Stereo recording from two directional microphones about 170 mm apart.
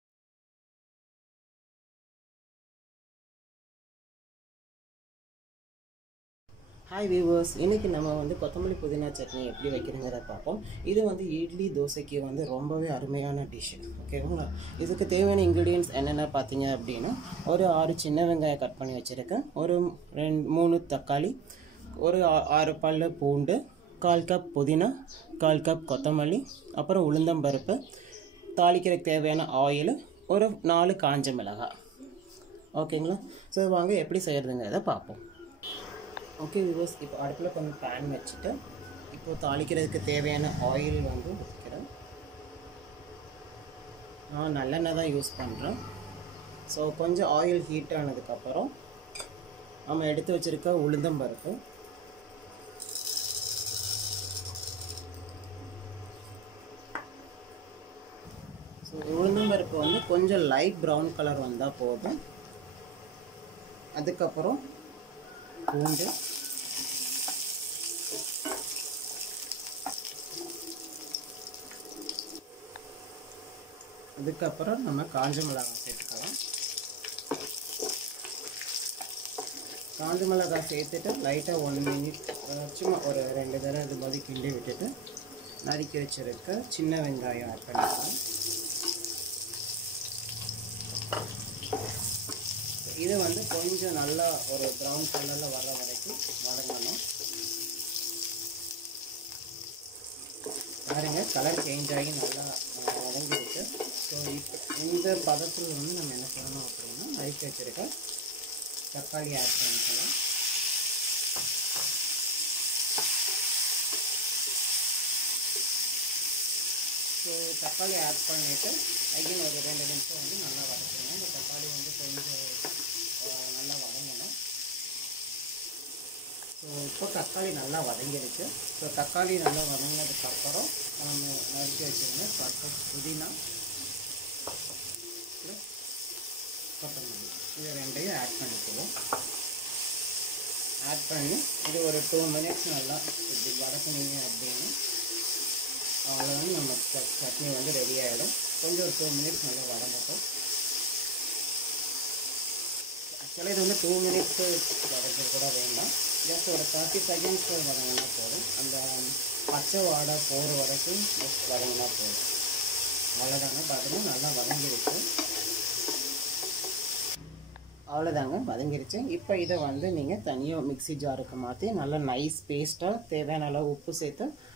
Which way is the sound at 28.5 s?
55° right (ahead or behind).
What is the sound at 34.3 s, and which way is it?
Speech, 30° right (ahead or behind).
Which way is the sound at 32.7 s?
30° right (ahead or behind).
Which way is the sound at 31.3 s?
35° right (ahead or behind).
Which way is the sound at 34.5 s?
15° right (ahead or behind).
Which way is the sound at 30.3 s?
70° right (ahead or behind).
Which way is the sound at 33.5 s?
50° right (ahead or behind).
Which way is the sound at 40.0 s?
90° right.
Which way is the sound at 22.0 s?
70° right (ahead or behind).